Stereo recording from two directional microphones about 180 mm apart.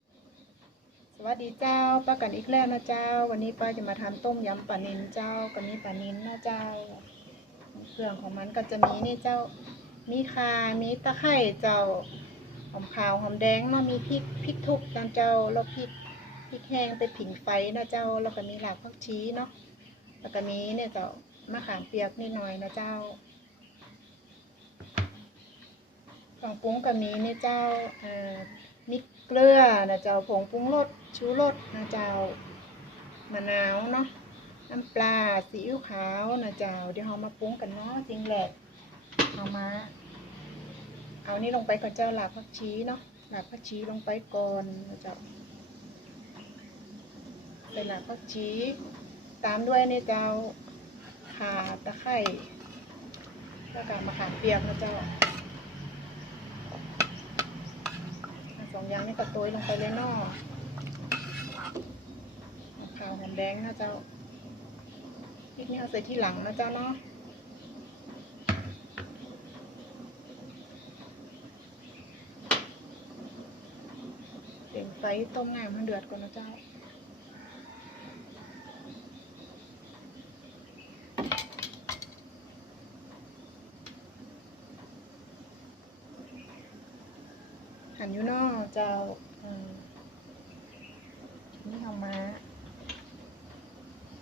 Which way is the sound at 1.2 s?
40° left (ahead or behind).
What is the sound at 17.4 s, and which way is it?
A woman's voice, 45° left (ahead or behind).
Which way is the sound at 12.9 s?
45° left (ahead or behind).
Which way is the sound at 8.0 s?
45° left (ahead or behind).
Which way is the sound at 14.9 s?
45° left (ahead or behind).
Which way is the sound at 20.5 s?
45° left (ahead or behind).